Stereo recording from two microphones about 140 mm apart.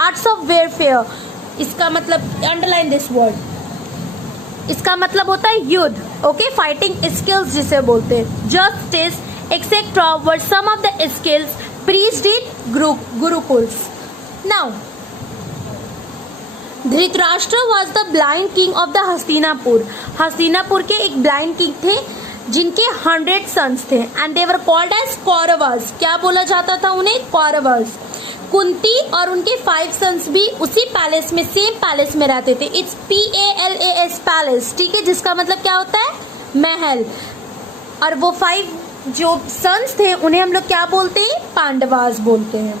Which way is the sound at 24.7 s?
35° right (ahead or behind).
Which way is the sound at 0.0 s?
25° right (ahead or behind).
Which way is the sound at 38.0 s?
25° right (ahead or behind).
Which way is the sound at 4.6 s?
20° right (ahead or behind).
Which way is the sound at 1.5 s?
35° right (ahead or behind).